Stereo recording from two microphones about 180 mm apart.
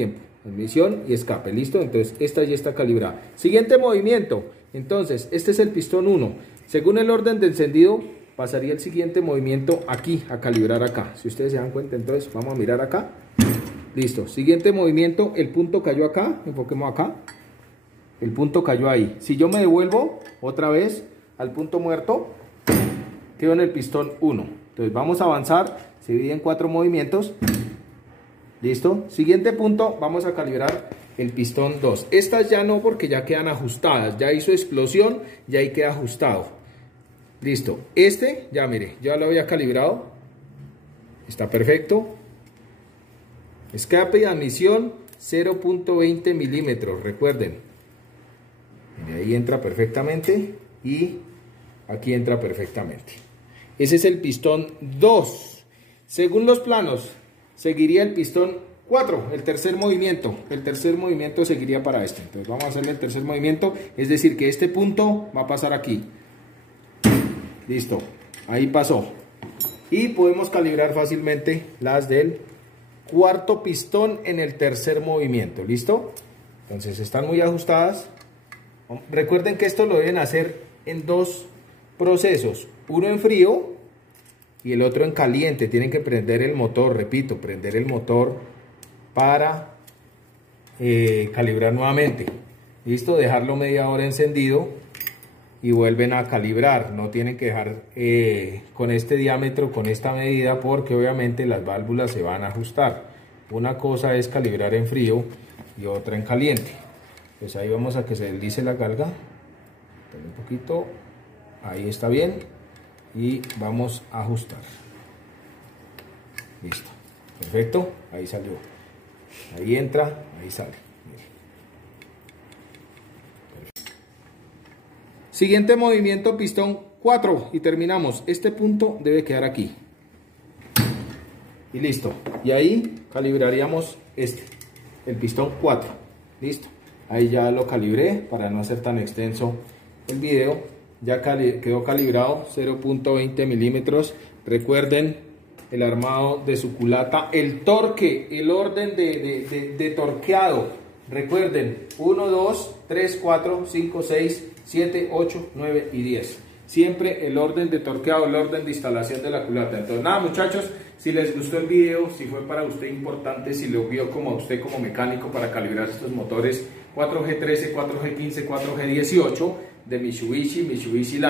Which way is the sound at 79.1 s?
45° left (ahead or behind).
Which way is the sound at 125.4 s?
60° left (ahead or behind).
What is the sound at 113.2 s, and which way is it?
A man's voice, 35° left (ahead or behind).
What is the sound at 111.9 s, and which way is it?
A man's voice, 35° left (ahead or behind).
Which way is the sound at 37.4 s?
60° left (ahead or behind).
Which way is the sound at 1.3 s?
45° left (ahead or behind).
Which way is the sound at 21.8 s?
10° right (ahead or behind).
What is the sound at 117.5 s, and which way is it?
A man's voice, 35° left (ahead or behind).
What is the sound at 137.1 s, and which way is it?
A man's voice, 40° left (ahead or behind).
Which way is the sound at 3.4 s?
15° left (ahead or behind).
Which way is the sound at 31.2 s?
45° left (ahead or behind).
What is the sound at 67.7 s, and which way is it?
Speech, 45° left (ahead or behind).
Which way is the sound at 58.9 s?
40° left (ahead or behind).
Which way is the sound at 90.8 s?
45° left (ahead or behind).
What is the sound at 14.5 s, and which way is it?
Speech, 55° left (ahead or behind).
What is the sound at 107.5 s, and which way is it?
A man's voice, 35° left (ahead or behind).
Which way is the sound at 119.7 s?
45° left (ahead or behind).